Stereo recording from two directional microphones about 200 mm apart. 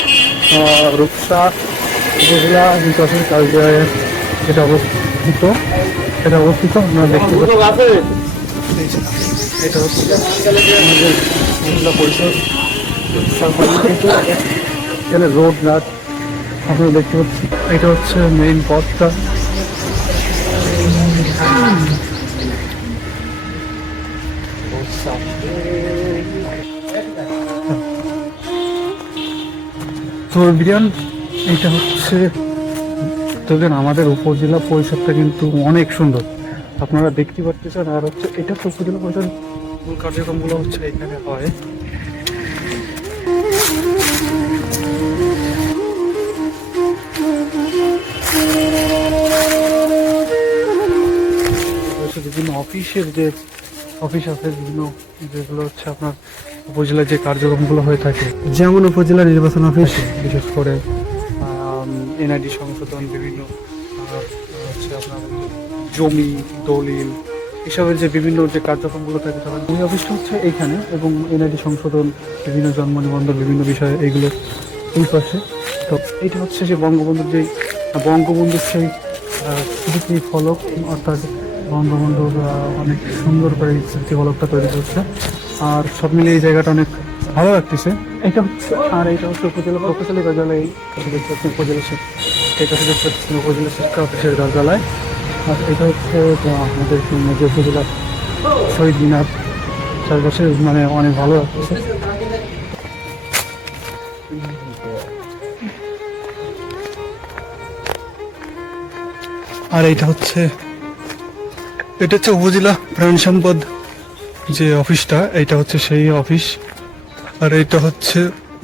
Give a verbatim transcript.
রূপসা উপজেলা নির্বাচন কার্যালয়ে এটা অবস্থিত এটা অবস্থিত আপনারা দেখতে পাচ্ছেন। এটা হচ্ছে আমাদের জেলা পরিষদ এখানে রোড রাত আপনারা দেখতে পাচ্ছেন। এটা হচ্ছে মেইন পথটা। তো বিরিয়ান এটা হচ্ছে দেখেন আমাদের উপজেলা পরিষদটা কিন্তু অনেক সুন্দর, আপনারা দেখতে পাচ্ছেন। আর হচ্ছে এটা তো উপজেলা পরিষদ মূল কার্যক্রমগুলো হচ্ছে এখানে হয়। বিভিন্ন অফিসের যে অফিস আছে বিভিন্ন যেগুলো হচ্ছে আপনার উপজেলার যে কার্যক্রমগুলো হয়ে থাকে, যেমন উপজেলা নির্বাচন অফিস, বিশেষ করে এনআইডি সংশোধন, বিভিন্ন হচ্ছে আপনার জমি দলিল এসবের যে বিভিন্ন যে কার্যক্রমগুলো থাকে তখন ওই অফিসটা হচ্ছে এইখানে, এবং এনআইডি সংশোধন, বিভিন্ন জন্ম নিবন্ধন, বিভিন্ন বিষয়ে এইগুলো ওই পাশে। তো এইটা হচ্ছে যে বঙ্গবন্ধুর যেই বঙ্গবন্ধুর সেই স্মৃতি ফলক, অর্থাৎ বঙ্গবন্ধুর অনেক সুন্দর করে স্মৃতি ফলকটা তৈরি করছে। আর সব মিলিয়ে এই জায়গাটা অনেক ভালো লাগতেছে। এটা হচ্ছে আর এটা হচ্ছে উপজেলা প্রকৌশলী কার্যালয়, উপজেলা এটা হচ্ছে উপজেলা শিক্ষা অফিসের কার্যালয়। আর এটা হচ্ছে আমাদের যে উপজেলা শহীদ মিনার চারপাশে মানে অনেক ভালো লাগতেছে। আর এটা হচ্ছে এটা হচ্ছে উপজেলা প্রাণী সম্পদ যে অফিসটা, এটা হচ্ছে সেই অফিস। আর এটা হচ্ছে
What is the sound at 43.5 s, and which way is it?
Music, centre (ahead or behind).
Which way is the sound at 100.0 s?
5° left (ahead or behind).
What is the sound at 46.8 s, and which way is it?
Music, centre (ahead or behind).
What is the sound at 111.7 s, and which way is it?
Speech, centre (ahead or behind).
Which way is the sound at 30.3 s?
10° left (ahead or behind).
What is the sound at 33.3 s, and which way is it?
Speech, 10° left (ahead or behind).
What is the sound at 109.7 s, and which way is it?
Speech, centre (ahead or behind).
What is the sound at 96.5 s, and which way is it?
Speech, centre (ahead or behind).